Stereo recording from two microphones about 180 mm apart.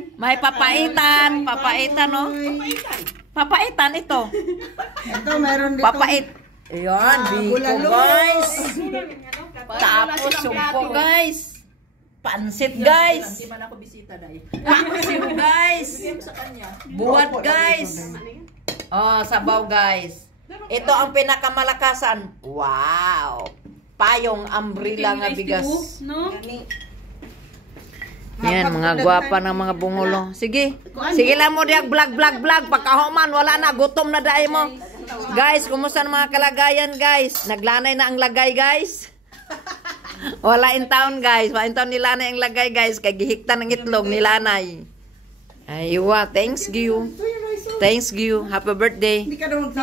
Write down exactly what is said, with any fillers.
May papaitan, papaitan, no? Papaitan. Papaitan ito. Ito meron dito. Papait. Ayan, biko guys. Tapos sumpo guys. Pansit guys. Hindi man ako bisita dahil. Paksiw guys. Buhat guys. Oh, sabaw guys. Ito ang pinakamalakasan. Wow. Payong umbrella nga bigas. Yan, mga gwapa ng mga bungulo. Sige. Sige lang mo diag vlog vlog vlog. Pagkahuman, wala na. Gutom na dahil mo. Guys, kumusta ang mga kalagayan guys? Naglanay na ang lagay guys. Wala in town guys. Wala in town nilanay ang lagay guys. Kagihiktan ng itlog nilanay. Aywa, thanks you. Thanks you. Happy birthday.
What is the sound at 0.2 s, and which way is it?
A woman's voice, 5° right (ahead or behind).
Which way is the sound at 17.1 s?
40° right (ahead or behind).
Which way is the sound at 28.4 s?
Centre (ahead or behind).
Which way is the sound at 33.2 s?
10° right (ahead or behind).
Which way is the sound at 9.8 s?
25° right (ahead or behind).